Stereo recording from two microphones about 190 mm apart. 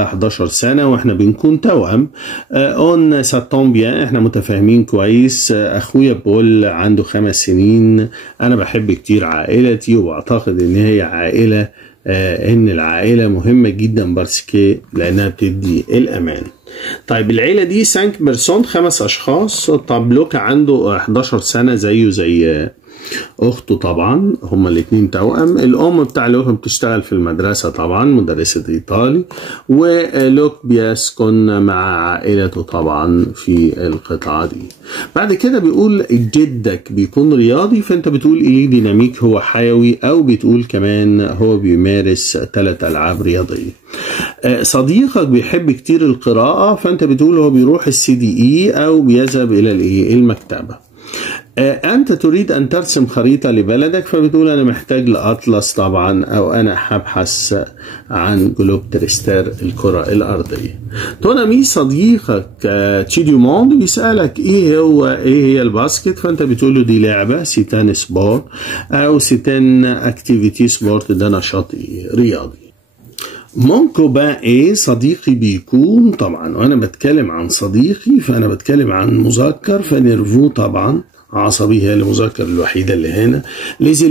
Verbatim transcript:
حداشر سنة واحنا بنكون توأم. اون ساتون بيان، احنا متفاهمين كويس. اخويا بول عنده خمس سنين. انا بحب كتير عائلتي وبعتقد ان هي عائلة آه ان العائلة مهمة جدا بارسكي لانها بتدي الامان. طيب العيلة دي خمسة بيرسون، خمس اشخاص. طب لوكا عنده حداشر سنة زيه زي اخته طبعا، هما الاتنين توأم. الام بتاع لوكا بتشتغل في المدرسة طبعا، مدرسة ايطالي، ولوك بيسكن مع عائلته طبعا في القطعة دي. بعد كده بيقول جدك بيكون رياضي، فانت بتقول ايه؟ ديناميك، هو حيوي، او بتقول كمان هو بيمارس ثلاث العاب رياضية. صديقك بيحب كتير القراءة، فانت بتقول هو بيروح السي دي اي او بيذهب الى الايه المكتبة. أنت تريد أن ترسم خريطة لبلدك، فبتقول أنا محتاج لأطلس طبعا، أو أنا هبحث عن جلوب تريستر الكرة الأرضية. تونامي صديقك تشيديو موند بيسألك إيه هو إيه هي الباسكت، فأنت بتقول له دي لعبة، سيتان سبورت أو سيتان أكتيفيتي سبورت، ده نشاط رياضي. مون كوبان ايه، صديقي بيكون طبعا، وانا بتكلم عن صديقي فانا بتكلم عن مذكر، فنرفو طبعا عصبي هي المذكر الوحيدة اللي هنا.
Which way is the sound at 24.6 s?
25° left (ahead or behind).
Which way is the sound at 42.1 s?
45° left (ahead or behind).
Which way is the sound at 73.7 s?
45° left (ahead or behind).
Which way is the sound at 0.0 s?
45° left (ahead or behind).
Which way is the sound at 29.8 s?
25° left (ahead or behind).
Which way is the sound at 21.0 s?
25° left (ahead or behind).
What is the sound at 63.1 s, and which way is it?
Speech, 30° left (ahead or behind).